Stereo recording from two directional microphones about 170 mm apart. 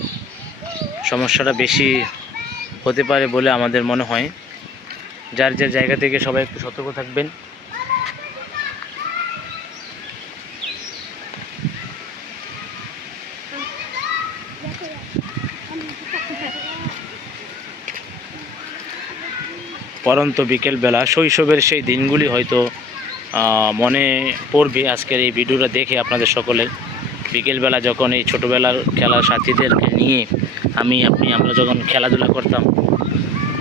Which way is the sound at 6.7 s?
10° left (ahead or behind).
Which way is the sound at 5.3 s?
5° right (ahead or behind).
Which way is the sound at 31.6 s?
45° right (ahead or behind).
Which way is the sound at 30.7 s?
25° right (ahead or behind).